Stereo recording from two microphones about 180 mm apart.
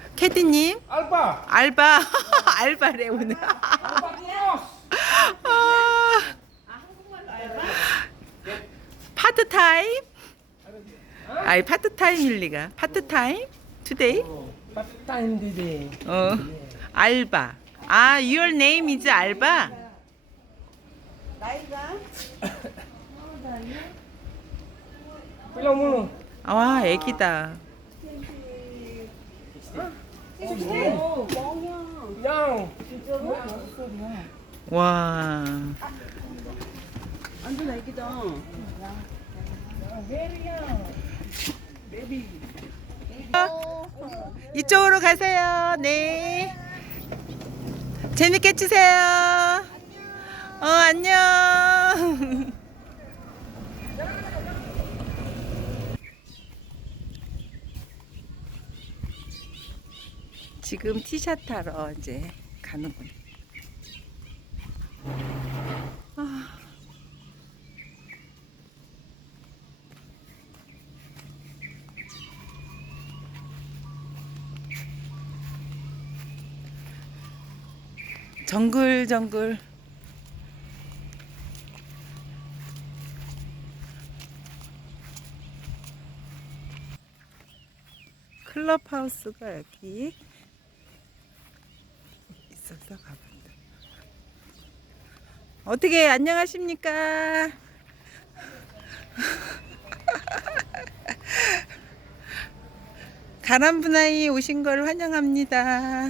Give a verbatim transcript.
캐디님 알바 알바 알바래 오늘. 파트타임? 아이 파트타임일 리가. 파트타임? 투데이? 파트타임 투데이. 어. 알바. 아, your name is 알바? 나이가? 필요무노. 와, 애기다. 와. 완전 애기다. 이쪽으로 가세요. 네. 재밌게 치세요. 어, 안녕. 지금 티샷 하러 이제 가는군. 아. 정글 정글. 클럽하우스가 여기 있어서 가본다. 어떻게 안녕하십니까? 가람분아이 오신 걸 환영합니다.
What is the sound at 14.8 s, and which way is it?
A woman's voice, 25° left (ahead or behind).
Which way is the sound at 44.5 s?
5° right (ahead or behind).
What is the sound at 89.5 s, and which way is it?
Speech, 5° left (ahead or behind).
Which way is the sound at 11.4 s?
Centre (ahead or behind).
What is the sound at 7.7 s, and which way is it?
Gasp, 5° right (ahead or behind).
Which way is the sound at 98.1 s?
5° left (ahead or behind).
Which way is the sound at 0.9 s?
15° left (ahead or behind).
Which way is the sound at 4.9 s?
5° right (ahead or behind).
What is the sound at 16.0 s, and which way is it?
A woman's voice, centre (ahead or behind).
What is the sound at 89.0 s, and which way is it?
Speech, 10° right (ahead or behind).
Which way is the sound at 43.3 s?
Centre (ahead or behind).